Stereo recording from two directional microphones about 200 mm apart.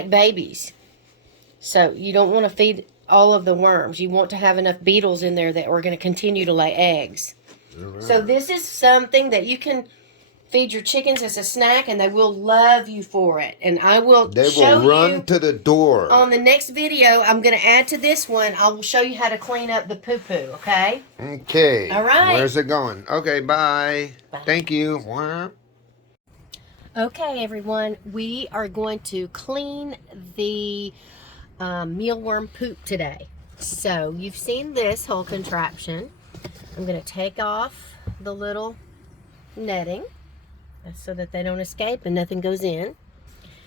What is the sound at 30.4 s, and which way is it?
Speech, 25° right (ahead or behind).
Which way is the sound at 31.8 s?
25° left (ahead or behind).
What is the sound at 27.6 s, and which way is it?
Speech, 10° right (ahead or behind).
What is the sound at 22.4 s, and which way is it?
Speech, 15° right (ahead or behind).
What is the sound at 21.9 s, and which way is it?
Speech, 35° right (ahead or behind).